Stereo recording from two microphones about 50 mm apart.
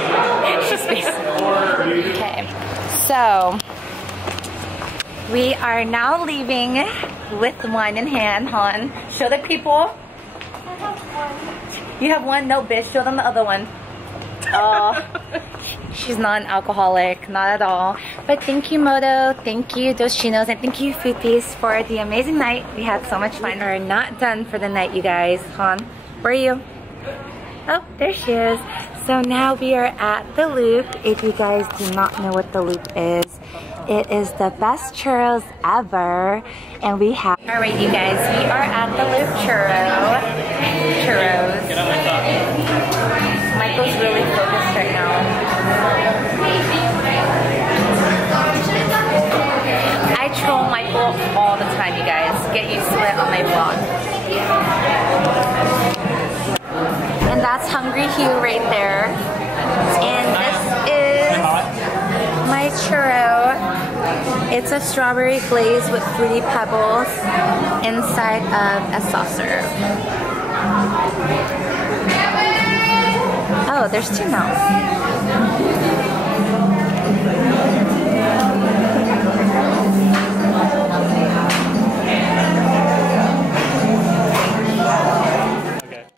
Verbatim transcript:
Okay, so we are now leaving with wine in hand. Han, show the people. I have one. You have one? No, bitch. Show them the other one. Oh, she's non-alcoholic, not at all. But thank you, Moto. Thank you, Dos Chinos, and thank you, Food Peace, for the amazing night. We had so much fun. We are not done for the night, you guys. Han, where are you? Oh, there she is. So now we are at the Loop. If you guys do not know what the Loop is, it is the best churros ever. And we have... Alright, you guys, we are at the Loop Churro. Churros. Michael's really focused right now. I troll Michael all the time, you guys. Get used to it on my vlog. And that's Hungry Hugh right there. And this is my churro. It's a strawberry glaze with fruity pebbles inside of a saucer. Oh, there's two now.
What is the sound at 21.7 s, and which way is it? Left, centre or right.
A woman's voice, centre.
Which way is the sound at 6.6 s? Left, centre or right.
Left.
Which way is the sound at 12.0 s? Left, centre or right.
Left.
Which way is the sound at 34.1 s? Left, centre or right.
Centre.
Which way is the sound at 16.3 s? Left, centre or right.
Centre.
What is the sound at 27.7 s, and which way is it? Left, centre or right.
A woman's voice, left.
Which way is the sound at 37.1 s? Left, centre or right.
Centre.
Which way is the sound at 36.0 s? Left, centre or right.
Left.